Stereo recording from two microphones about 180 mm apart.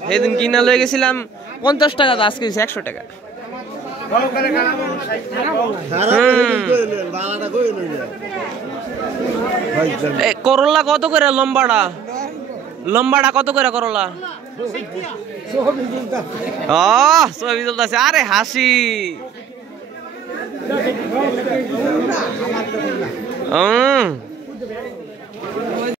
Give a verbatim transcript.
সেদিন কিনা লয়ে গেছিলাম পঞ্চাশ টাকা, তো আজকে একশো টাকা। করলা কত করে লম্বাটা? লম্বাটা কত করে করলা? ছবি চলতেছে। আরে হাসি হম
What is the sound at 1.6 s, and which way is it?
Speech, 25° left (ahead or behind).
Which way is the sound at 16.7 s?
Centre (ahead or behind).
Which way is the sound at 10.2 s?
Centre (ahead or behind).